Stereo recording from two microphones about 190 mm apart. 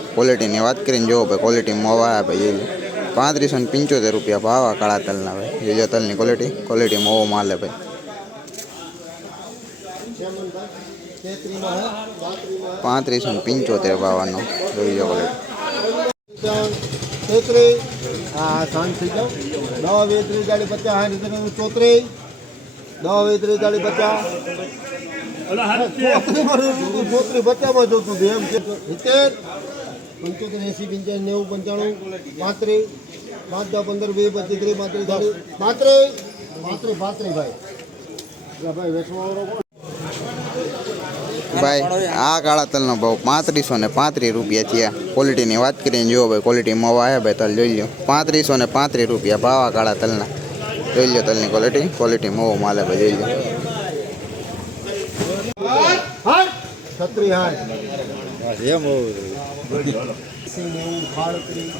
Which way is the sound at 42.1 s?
Centre (ahead or behind).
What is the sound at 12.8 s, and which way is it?
A man's voice, centre (ahead or behind).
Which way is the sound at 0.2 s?
Centre (ahead or behind).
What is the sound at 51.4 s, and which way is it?
Speech, centre (ahead or behind).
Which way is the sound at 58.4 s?
45° right (ahead or behind).